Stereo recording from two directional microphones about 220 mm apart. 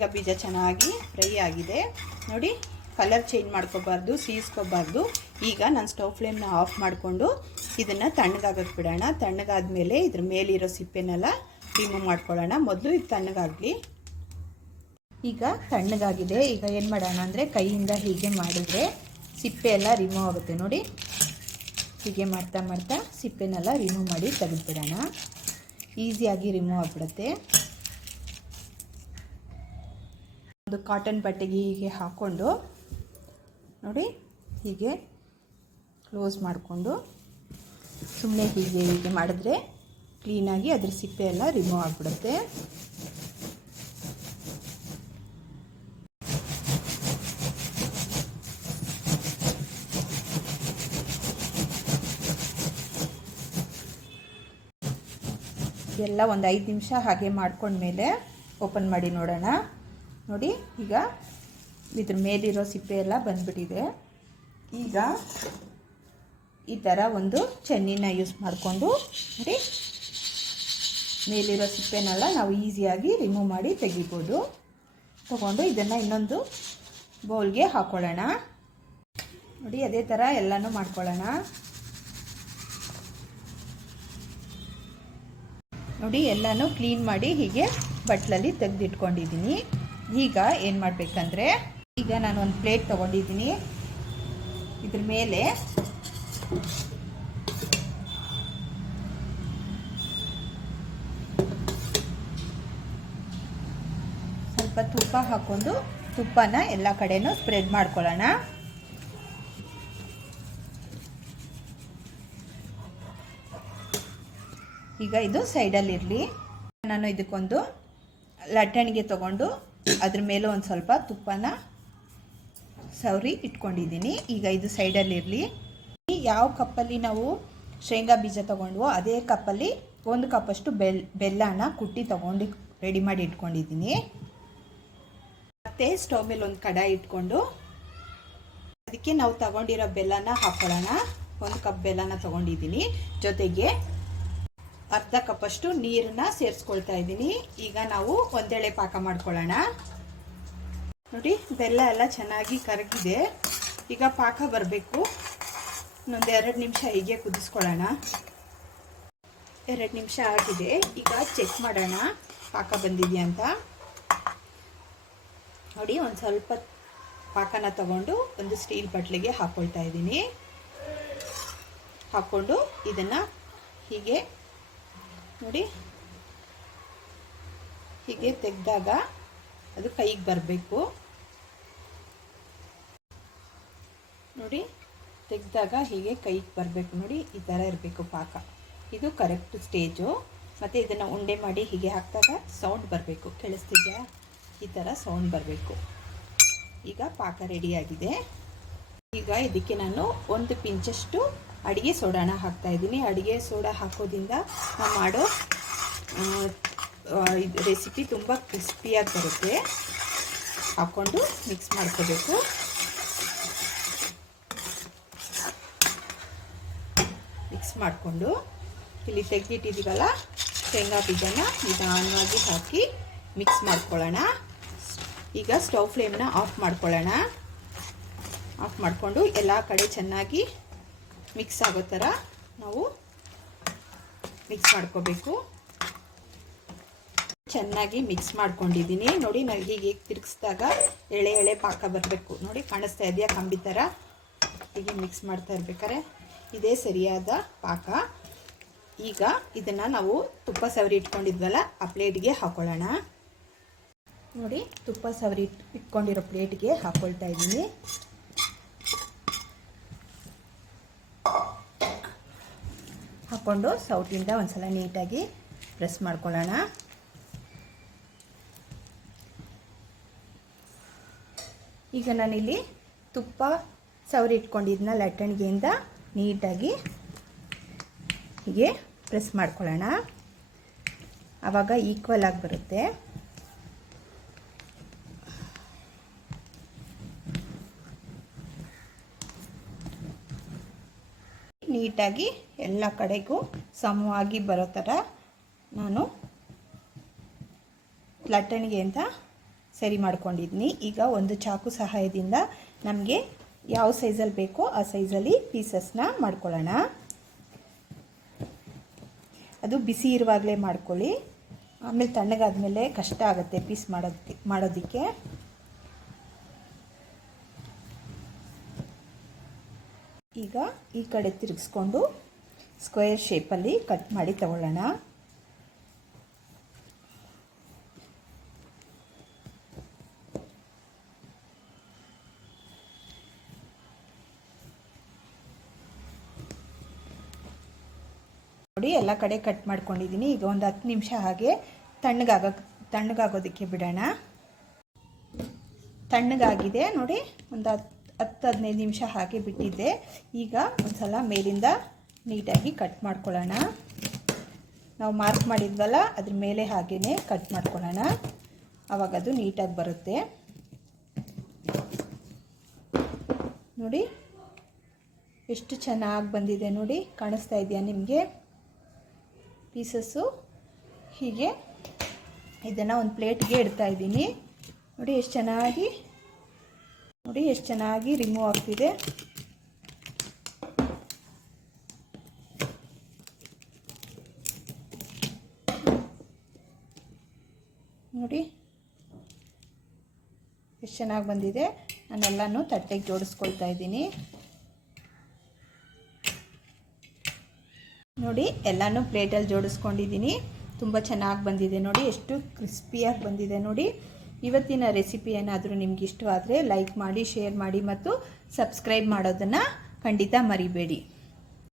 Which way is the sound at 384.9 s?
Centre (ahead or behind).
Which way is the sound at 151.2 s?
30° left (ahead or behind).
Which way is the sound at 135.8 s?
30° left (ahead or behind).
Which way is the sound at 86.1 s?
Centre (ahead or behind).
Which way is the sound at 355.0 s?
Centre (ahead or behind).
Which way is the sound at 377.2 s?
5° right (ahead or behind).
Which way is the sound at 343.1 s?
Centre (ahead or behind).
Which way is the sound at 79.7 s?
5° left (ahead or behind).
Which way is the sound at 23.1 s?
Centre (ahead or behind).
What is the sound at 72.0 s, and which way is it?
Speech, 25° left (ahead or behind).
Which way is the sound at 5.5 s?
30° left (ahead or behind).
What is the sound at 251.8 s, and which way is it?
Speech, 30° left (ahead or behind).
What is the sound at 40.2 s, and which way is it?
A woman's voice, 30° right (ahead or behind).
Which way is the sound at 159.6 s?
30° left (ahead or behind).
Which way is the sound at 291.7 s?
Centre (ahead or behind).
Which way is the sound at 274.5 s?
15° right (ahead or behind).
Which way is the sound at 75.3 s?
15° left (ahead or behind).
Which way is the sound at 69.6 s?
25° left (ahead or behind).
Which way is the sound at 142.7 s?
25° left (ahead or behind).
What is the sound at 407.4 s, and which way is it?
A woman's voice, centre (ahead or behind).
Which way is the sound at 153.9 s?
30° left (ahead or behind).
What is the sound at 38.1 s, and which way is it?
A woman's voice, 15° right (ahead or behind).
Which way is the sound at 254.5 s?
20° right (ahead or behind).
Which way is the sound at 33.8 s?
15° right (ahead or behind).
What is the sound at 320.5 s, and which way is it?
A woman's voice, 15° right (ahead or behind).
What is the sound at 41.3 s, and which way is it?
A woman's voice, 15° right (ahead or behind).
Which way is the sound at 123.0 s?
Centre (ahead or behind).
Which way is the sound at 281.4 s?
10° right (ahead or behind).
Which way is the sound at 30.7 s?
20° right (ahead or behind).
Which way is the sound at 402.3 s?
15° right (ahead or behind).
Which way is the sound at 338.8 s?
Centre (ahead or behind).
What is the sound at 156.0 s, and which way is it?
Dishes, 30° left (ahead or behind).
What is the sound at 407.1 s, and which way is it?
A woman's voice, 30° right (ahead or behind).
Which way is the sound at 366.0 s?
Centre (ahead or behind).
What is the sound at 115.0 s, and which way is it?
A woman's voice, centre (ahead or behind).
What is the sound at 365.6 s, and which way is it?
A woman's voice, centre (ahead or behind).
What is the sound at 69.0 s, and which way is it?
Speech, 30° left (ahead or behind).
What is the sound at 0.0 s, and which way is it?
A woman's voice, 30° left (ahead or behind).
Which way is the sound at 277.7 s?
5° left (ahead or behind).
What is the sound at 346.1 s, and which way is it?
A woman's voice, centre (ahead or behind).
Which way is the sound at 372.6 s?
Centre (ahead or behind).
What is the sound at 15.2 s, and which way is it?
Speech, centre (ahead or behind).